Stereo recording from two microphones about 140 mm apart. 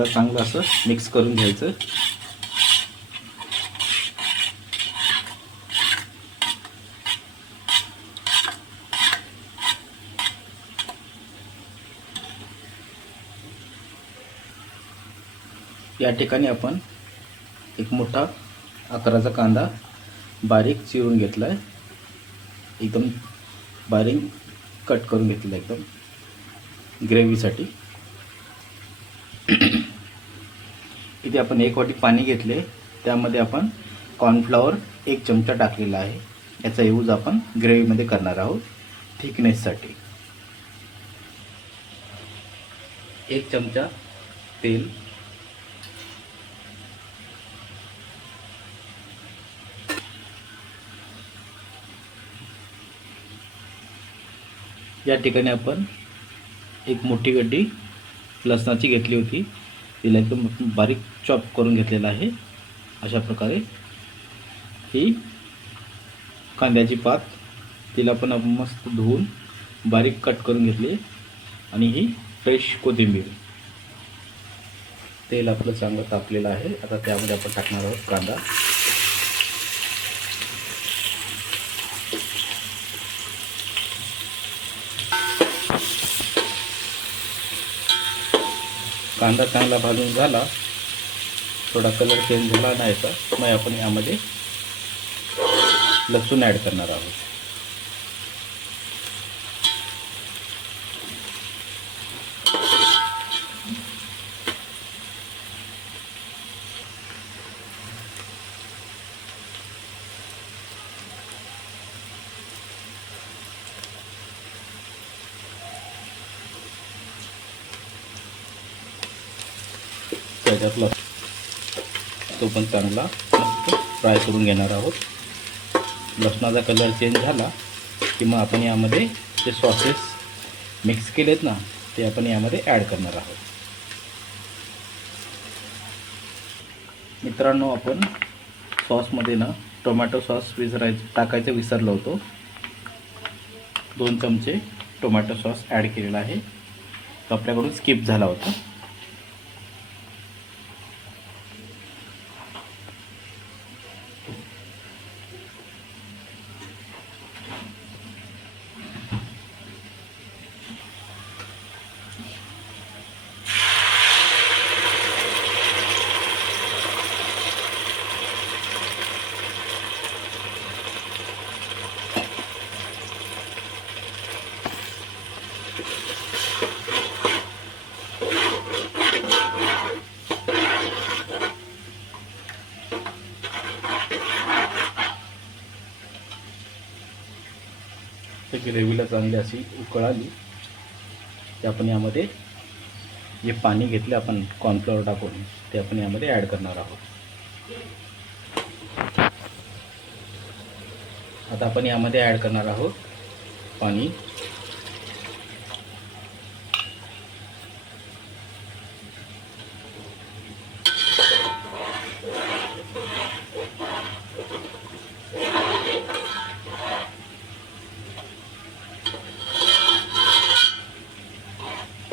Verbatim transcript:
चांगलं असं मिक्स करून घ्यायचं. या ठिकाणी आपण एक मोठा आकाराचा कांदा बारीक चिरून घेतला आहे. एकदम बारीक कट करून घेतला एकदम ग्रेव्हीसाठी. इथे आपण एक वाटी पाणी घेतले, त्यामध्ये आपण कॉर्नफ्लॉवर एक चमचा टाकलेला आहे. याचा यूज आपण ग्रेव्हीमध्ये करणार आहोत थिकनेससाठी. एक चमचा तेल, या ठिकाणी आपण एक मोठी गड्डी लसणाची घेतली होती, तिला एकदम बारीक चॉप करून घेतलेला आहे. अशा प्रकारे ही कांद्याची पात, तिला पण आपण मस्त धुवून बारीक कट करून घेतली. आणि ही फ्रेश कोथिंबीर. तेल आपलं चांगलं तापलेलं आहे. आता त्यामध्ये आपण टाकणार आहोत कांदा. कांदा चांगला भाजून झाला, थोडा कलर चेंज झाला नाही का, मग आपण यामध्ये लसूण ॲड करणार आहोत. त्याच्यातला तो पण चांगला फ्राय करून घेणार आहोत. लसणाचा कलर चेंज झाला की मग आपण यामध्ये जे सॉसेस मिक्स केलेत ना, ते आपण यामध्ये ॲड करणार आहोत. मित्रांनो, आपण सॉसमध्ये ना टोमॅटो सॉस विसरायचं टाकायचं विसरलो होतो. दोन चमचे टोमॅटो सॉस ॲड केलेला आहे, तो आपल्याकडून स्किप झाला होता. ग्रेव्हीला चांगली अशी उकळ आली की आपण यामध्ये जे पाणी घेतले आपण कॉर्नफ्लॉवर टाकून, ते आपण यामध्ये ॲड करणार आहोत. आता आपण यामध्ये ॲड करणार आहोत पाणी.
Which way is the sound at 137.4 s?
10° right (ahead or behind).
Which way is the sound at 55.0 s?
55° right (ahead or behind).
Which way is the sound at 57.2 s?
50° right (ahead or behind).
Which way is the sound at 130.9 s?
55° right (ahead or behind).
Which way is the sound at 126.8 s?
60° right (ahead or behind).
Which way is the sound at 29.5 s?
25° right (ahead or behind).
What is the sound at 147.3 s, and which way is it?
Speech, 15° right (ahead or behind).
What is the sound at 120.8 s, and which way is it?
Frying, 55° right (ahead or behind).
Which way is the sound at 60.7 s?
45° right (ahead or behind).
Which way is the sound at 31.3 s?
25° right (ahead or behind).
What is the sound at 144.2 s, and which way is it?
Speech, 15° right (ahead or behind).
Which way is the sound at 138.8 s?
20° right (ahead or behind).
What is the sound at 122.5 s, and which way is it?
Stir, 55° right (ahead or behind).